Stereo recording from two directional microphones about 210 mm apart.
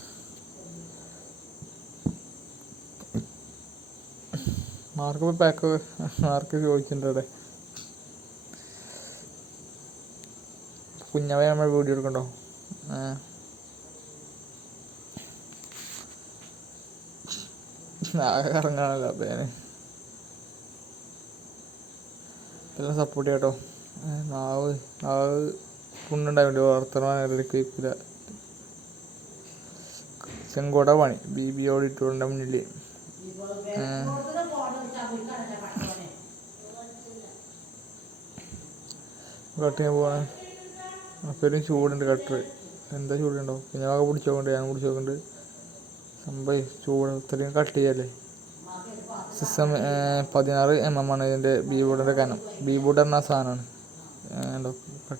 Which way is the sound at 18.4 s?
20° right (ahead or behind).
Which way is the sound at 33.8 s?
15° right (ahead or behind).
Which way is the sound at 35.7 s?
10° right (ahead or behind).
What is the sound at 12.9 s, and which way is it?
Cricket, 20° right (ahead or behind).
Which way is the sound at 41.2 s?
15° right (ahead or behind).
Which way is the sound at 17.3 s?
15° right (ahead or behind).